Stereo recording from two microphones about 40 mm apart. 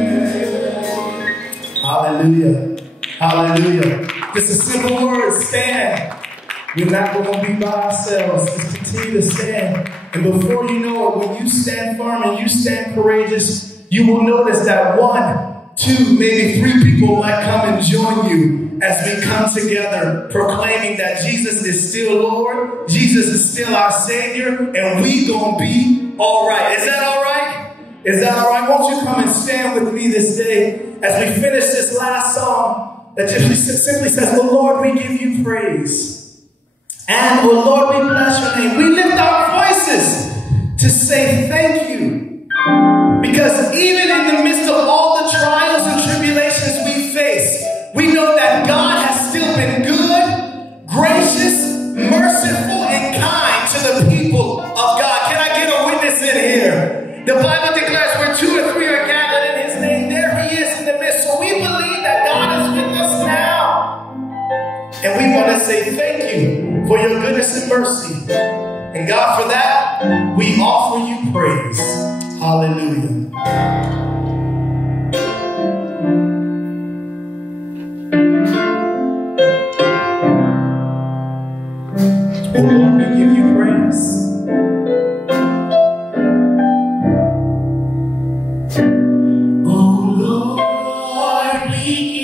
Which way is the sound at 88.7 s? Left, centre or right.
Centre.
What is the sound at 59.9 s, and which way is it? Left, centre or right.
Music, left.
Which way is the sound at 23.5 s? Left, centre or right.
Left.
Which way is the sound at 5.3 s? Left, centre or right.
Left.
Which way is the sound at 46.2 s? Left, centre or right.
Left.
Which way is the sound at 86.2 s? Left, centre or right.
Centre.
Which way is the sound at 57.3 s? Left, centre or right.
Left.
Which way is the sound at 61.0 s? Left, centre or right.
Left.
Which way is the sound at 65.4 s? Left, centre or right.
Left.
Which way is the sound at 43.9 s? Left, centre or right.
Left.